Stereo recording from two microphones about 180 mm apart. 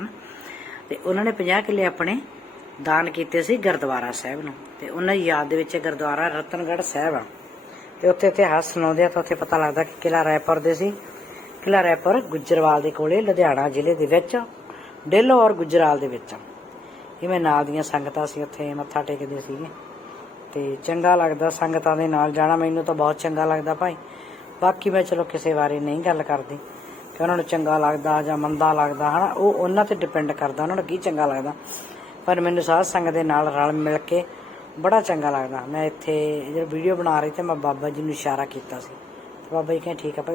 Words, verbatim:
ਤੇ ਉਹਨਾਂ ਨੇ ਪੰਜਾਹ ਕਿੱਲੇ ਆਪਣੇ ਦਾਨ ਕੀਤੇ ਸੀ ਗੁਰਦੁਆਰਾ ਸਾਹਿਬ ਨੂੰ, ਤੇ ਉਹਨਾਂ ਦੀ ਯਾਦ ਦੇ ਵਿੱਚ ਗੁਰਦੁਆਰਾ ਰਤਨਗੜ੍ਹ ਸਾਹਿਬ ਆ। ਤੇ ਉੱਥੇ ਇਤਿਹਾਸ ਸੁਣਾਉਂਦੇ ਆ ਤਾਂ ਉੱਥੇ ਪਤਾ ਲੱਗਦਾ ਕਿ ਕਿਲ੍ਹਾ ਰਾਏਪੁਰ ਦੇ ਸੀ। ਕਿਲ੍ਹਾ ਰਾਏਪੁਰ ਗੁੱਜਰਵਾਲ ਦੇ ਕੋਲੇ ਲੁਧਿਆਣਾ ਜ਼ਿਲ੍ਹੇ ਦੇ ਵਿੱਚ ਡੇਲੋ ਔਰ ਗੁੱਜਰਾਲ ਦੇ ਵਿੱਚ। ਇਵੇਂ ਨਾਲ ਦੀਆਂ ਸੰਗਤਾਂ ਸੀ ਉੱਥੇ ਮੱਥਾ ਟੇਕਦੇ ਸੀਗੇ ਤੇ ਚੰਗਾ ਲੱਗਦਾ ਸੰਗਤਾਂ ਦੇ ਨਾਲ ਜਾਣਾ। ਮੈਨੂੰ ਤਾਂ ਬਹੁਤ ਚੰਗਾ ਲੱਗਦਾ ਭਾਈ। ਬਾਕੀ ਮੈਂ ਚਲੋ ਕਿਸੇ ਬਾਰੇ ਨਹੀਂ ਗੱਲ ਕਰਦੀ ਕਿ ਉਹਨਾਂ ਨੂੰ ਚੰਗਾ ਲੱਗਦਾ ਜਾਂ ਮੰਦਾ ਲੱਗਦਾ ਹੈ ਨਾ, ਉਹ ਉਹਨਾਂ 'ਤੇ ਡਿਪੈਂਡ ਕਰਦਾ ਉਹਨਾਂ ਨੂੰ ਕੀ ਚੰਗਾ ਲੱਗਦਾ। ਪਰ ਮੈਨੂੰ ਸਾਧ ਸੰਗਤ ਦੇ ਨਾਲ ਰਲ ਮਿਲ ਕੇ ਬੜਾ ਚੰਗਾ ਲੱਗਦਾ। ਮੈਂ ਇੱਥੇ ਜਦੋਂ ਵੀਡੀਓ ਬਣਾ ਰਹੀ ਤੇ ਮੈਂ ਬਾਬਾ ਜੀ ਨੂੰ ਇਸ਼ਾਰਾ ਕੀਤਾ ਸੀ, ਬਾਬਾ ਜੀ ਕਹਿੰਦੇ ਠੀਕ ਆ ਭਾਈ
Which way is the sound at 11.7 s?
Centre (ahead or behind).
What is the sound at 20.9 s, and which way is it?
A man's voice, 5° left (ahead or behind).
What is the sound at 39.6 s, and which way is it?
A man's voice, centre (ahead or behind).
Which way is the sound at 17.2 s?
Centre (ahead or behind).